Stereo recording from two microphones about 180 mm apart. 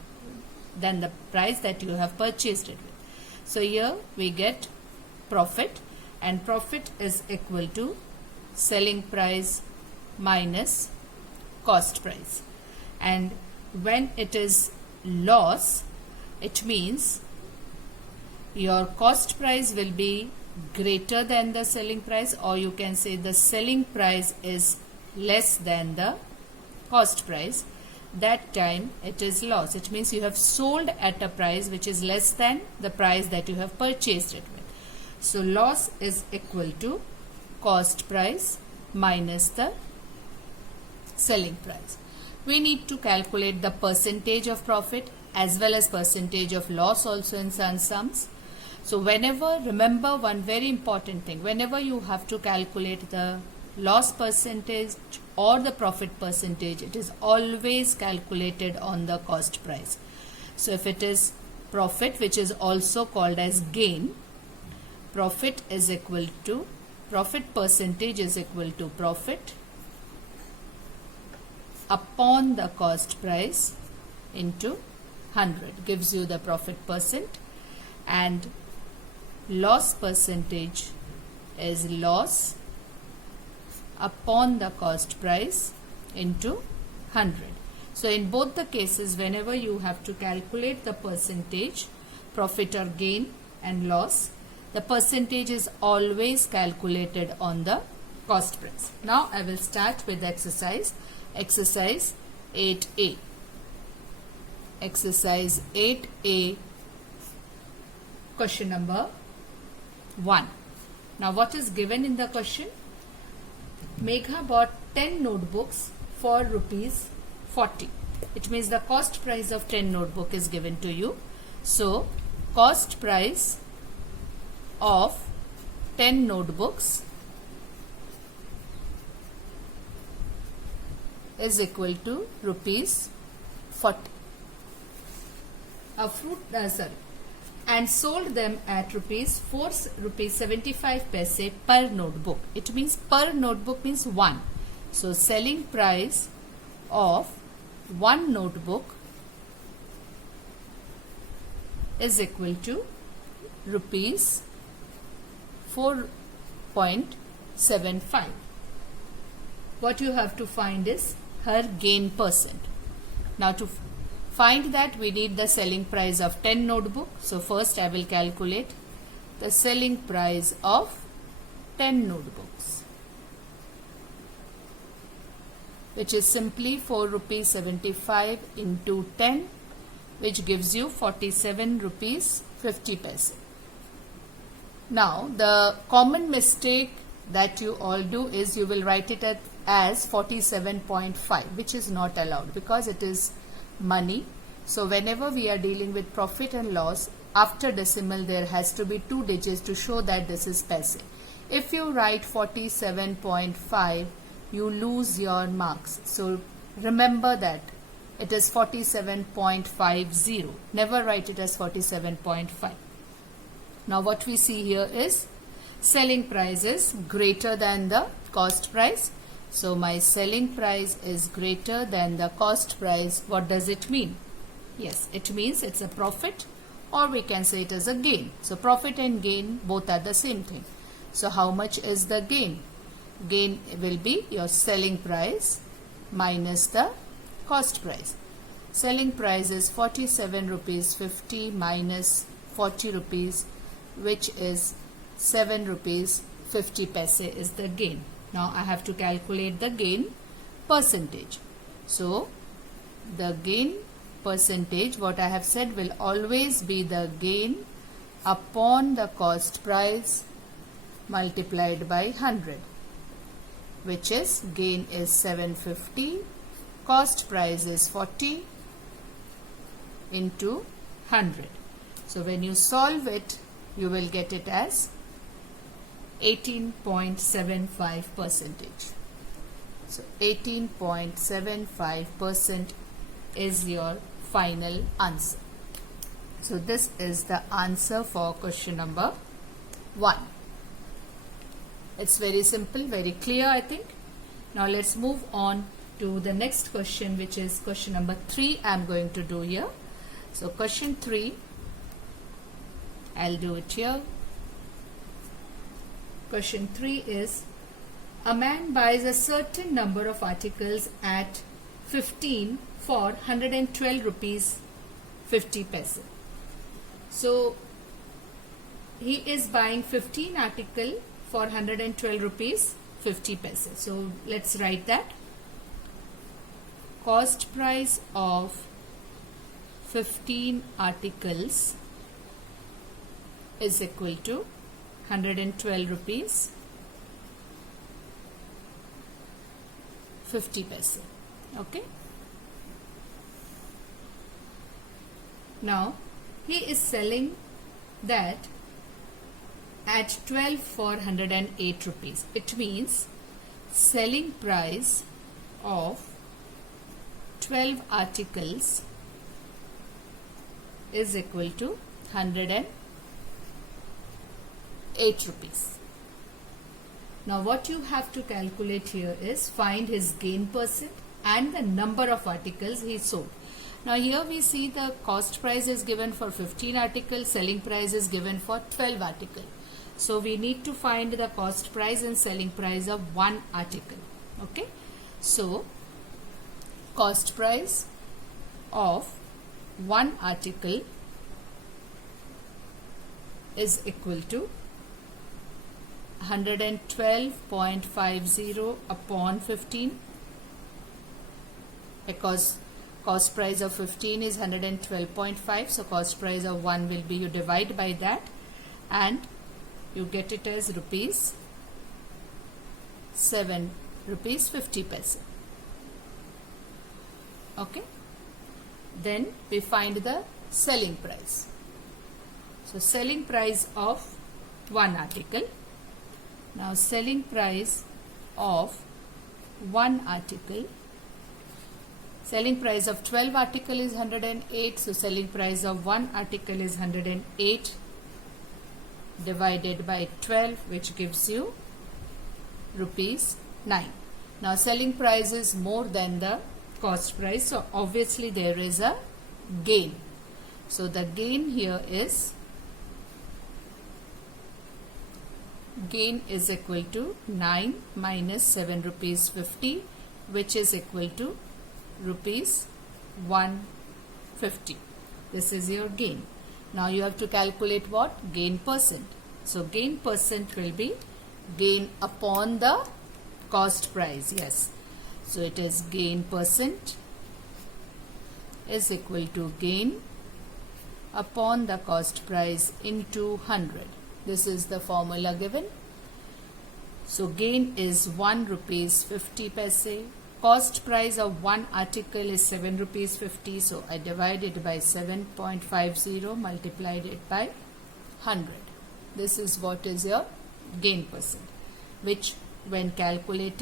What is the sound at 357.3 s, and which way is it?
A woman's voice, 35° right (ahead or behind).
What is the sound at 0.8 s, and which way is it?
A woman's voice, 35° right (ahead or behind).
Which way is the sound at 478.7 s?
25° right (ahead or behind).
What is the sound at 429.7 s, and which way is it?
Speech, 30° right (ahead or behind).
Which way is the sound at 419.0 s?
35° right (ahead or behind).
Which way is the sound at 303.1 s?
35° right (ahead or behind).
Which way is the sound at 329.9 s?
35° right (ahead or behind).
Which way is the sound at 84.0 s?
35° right (ahead or behind).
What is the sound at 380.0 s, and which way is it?
A woman's voice, 35° right (ahead or behind).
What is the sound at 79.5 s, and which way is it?
A woman's voice, 35° right (ahead or behind).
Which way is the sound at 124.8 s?
30° right (ahead or behind).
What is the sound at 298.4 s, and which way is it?
A woman's voice, 20° right (ahead or behind).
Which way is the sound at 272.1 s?
35° right (ahead or behind).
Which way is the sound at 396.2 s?
30° right (ahead or behind).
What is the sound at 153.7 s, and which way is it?
A woman's voice, 25° right (ahead or behind).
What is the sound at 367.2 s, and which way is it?
A woman's voice, 40° right (ahead or behind).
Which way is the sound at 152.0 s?
40° right (ahead or behind).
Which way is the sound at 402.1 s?
25° right (ahead or behind).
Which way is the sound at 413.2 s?
25° right (ahead or behind).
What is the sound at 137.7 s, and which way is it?
A woman's voice, 45° right (ahead or behind).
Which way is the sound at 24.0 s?
35° right (ahead or behind).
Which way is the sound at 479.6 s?
25° right (ahead or behind).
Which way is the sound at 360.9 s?
35° right (ahead or behind).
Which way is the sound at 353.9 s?
35° right (ahead or behind).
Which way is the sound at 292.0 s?
25° right (ahead or behind).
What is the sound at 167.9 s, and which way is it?
Speech, 30° right (ahead or behind).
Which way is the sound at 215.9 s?
30° right (ahead or behind).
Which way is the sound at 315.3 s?
35° right (ahead or behind).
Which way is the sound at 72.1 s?
35° right (ahead or behind).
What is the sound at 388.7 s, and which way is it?
A woman's voice, 30° right (ahead or behind).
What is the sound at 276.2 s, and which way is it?
A woman's voice, 30° right (ahead or behind).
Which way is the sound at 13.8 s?
40° right (ahead or behind).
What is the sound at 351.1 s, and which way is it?
A woman's voice, 35° right (ahead or behind).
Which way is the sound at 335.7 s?
35° right (ahead or behind).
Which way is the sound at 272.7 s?
20° right (ahead or behind).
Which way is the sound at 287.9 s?
20° right (ahead or behind).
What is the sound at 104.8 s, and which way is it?
A woman's voice, 25° right (ahead or behind).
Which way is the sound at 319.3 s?
40° right (ahead or behind).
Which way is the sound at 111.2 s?
35° right (ahead or behind).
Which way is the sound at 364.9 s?
25° right (ahead or behind).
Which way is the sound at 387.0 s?
25° right (ahead or behind).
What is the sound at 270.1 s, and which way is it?
A woman's voice, 15° right (ahead or behind).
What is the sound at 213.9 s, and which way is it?
A woman's voice, 25° right (ahead or behind).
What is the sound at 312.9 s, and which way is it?
A woman's voice, 45° right (ahead or behind).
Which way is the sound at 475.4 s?
30° right (ahead or behind).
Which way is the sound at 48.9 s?
30° right (ahead or behind).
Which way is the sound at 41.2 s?
30° right (ahead or behind).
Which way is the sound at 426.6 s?
35° right (ahead or behind).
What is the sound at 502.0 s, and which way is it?
A woman's voice, 25° right (ahead or behind).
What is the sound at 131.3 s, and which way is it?
A woman's voice, 25° right (ahead or behind).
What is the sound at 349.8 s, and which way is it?
A woman's voice, 45° right (ahead or behind).